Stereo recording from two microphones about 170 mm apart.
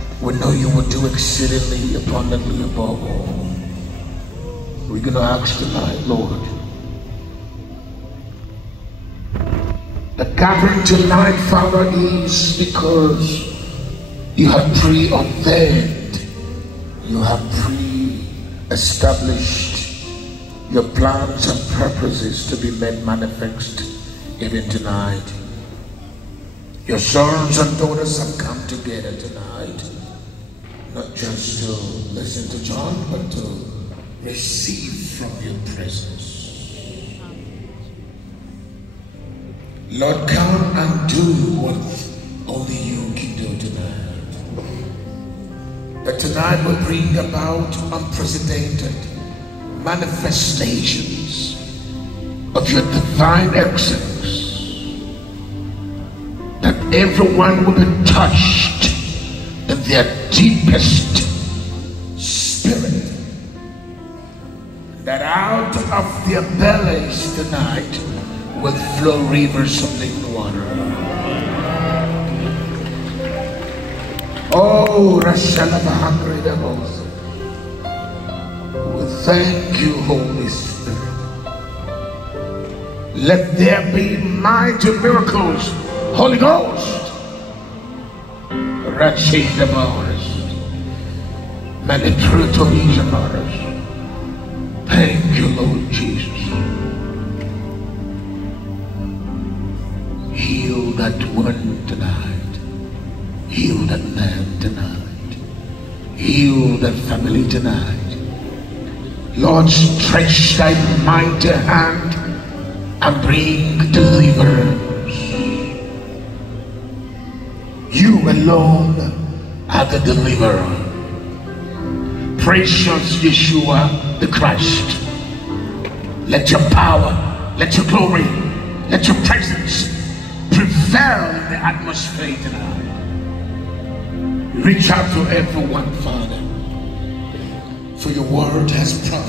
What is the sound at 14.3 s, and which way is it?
A man's voice, 30° right (ahead or behind).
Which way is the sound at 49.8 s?
Centre (ahead or behind).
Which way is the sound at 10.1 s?
15° left (ahead or behind).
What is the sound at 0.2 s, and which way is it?
A man's voice, 5° right (ahead or behind).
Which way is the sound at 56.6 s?
5° left (ahead or behind).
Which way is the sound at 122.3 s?
5° left (ahead or behind).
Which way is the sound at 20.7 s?
15° right (ahead or behind).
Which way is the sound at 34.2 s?
60° right (ahead or behind).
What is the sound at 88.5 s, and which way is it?
Speech, 10° left (ahead or behind).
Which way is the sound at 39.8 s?
90° right.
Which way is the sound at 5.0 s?
15° left (ahead or behind).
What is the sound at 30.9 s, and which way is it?
A man's voice, 10° right (ahead or behind).